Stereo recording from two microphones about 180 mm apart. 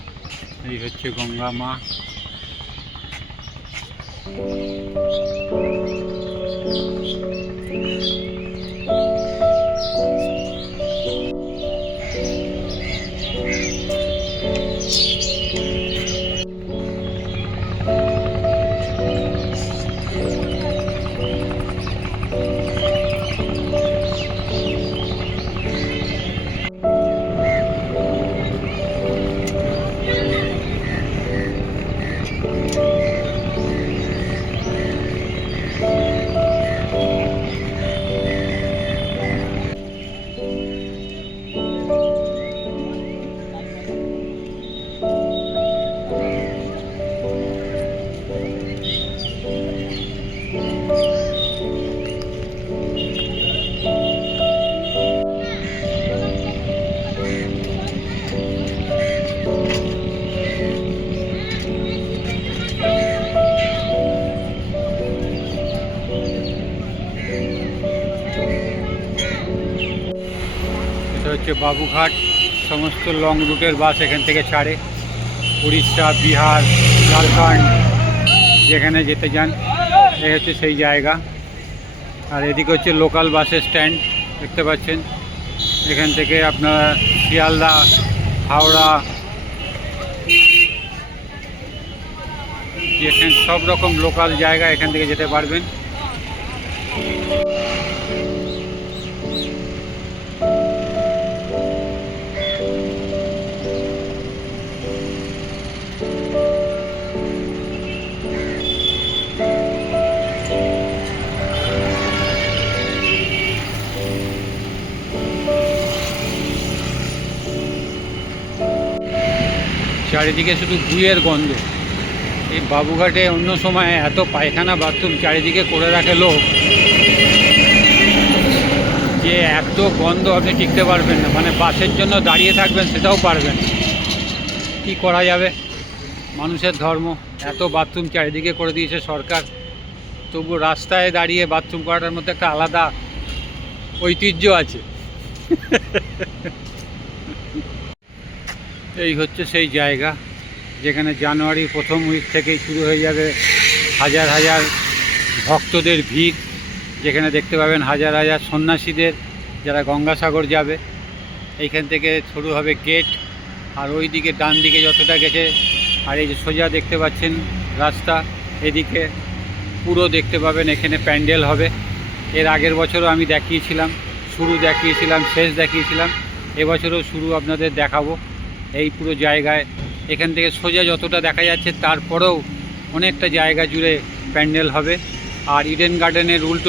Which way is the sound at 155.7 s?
Centre (ahead or behind).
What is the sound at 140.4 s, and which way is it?
Speech, centre (ahead or behind).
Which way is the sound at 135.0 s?
Centre (ahead or behind).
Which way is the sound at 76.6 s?
40° left (ahead or behind).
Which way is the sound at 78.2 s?
60° left (ahead or behind).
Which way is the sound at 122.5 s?
5° left (ahead or behind).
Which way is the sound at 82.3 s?
15° left (ahead or behind).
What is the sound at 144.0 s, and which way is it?
Speech, 5° left (ahead or behind).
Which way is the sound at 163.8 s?
5° left (ahead or behind).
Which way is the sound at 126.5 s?
45° left (ahead or behind).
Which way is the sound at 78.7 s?
15° left (ahead or behind).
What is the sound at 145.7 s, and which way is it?
Speech, centre (ahead or behind).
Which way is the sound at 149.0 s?
5° left (ahead or behind).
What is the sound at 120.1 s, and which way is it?
Speech, centre (ahead or behind).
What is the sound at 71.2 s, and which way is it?
Speech, 5° left (ahead or behind).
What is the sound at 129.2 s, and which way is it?
Speech, 5° left (ahead or behind).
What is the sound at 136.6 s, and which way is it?
Speech, centre (ahead or behind).